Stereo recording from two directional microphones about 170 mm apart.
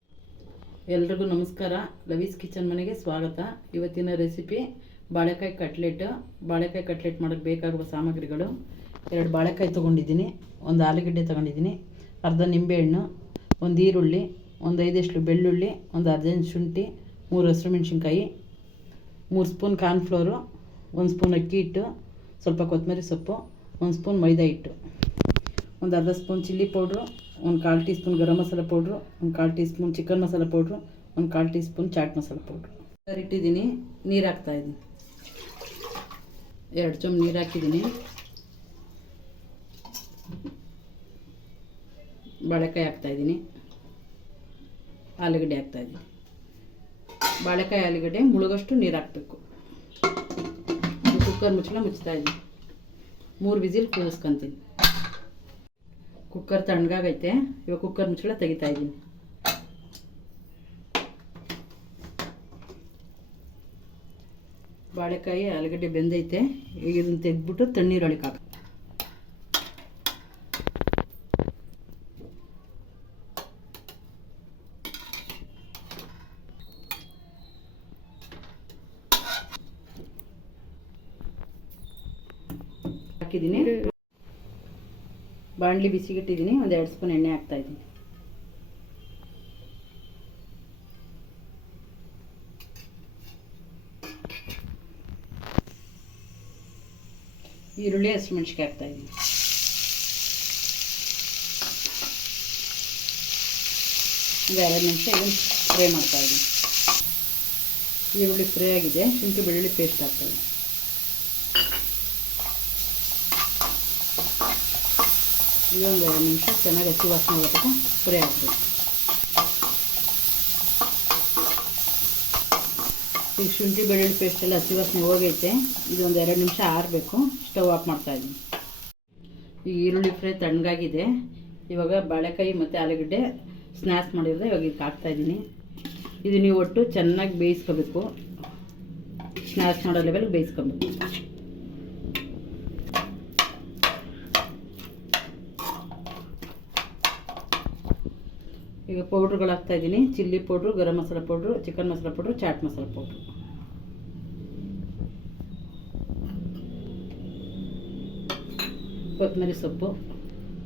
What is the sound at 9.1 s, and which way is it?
Speech, 40° left (ahead or behind).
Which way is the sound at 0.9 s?
45° left (ahead or behind).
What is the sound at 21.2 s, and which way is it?
Speech, 50° left (ahead or behind).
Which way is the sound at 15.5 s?
45° left (ahead or behind).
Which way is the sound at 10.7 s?
40° left (ahead or behind).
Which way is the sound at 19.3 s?
45° left (ahead or behind).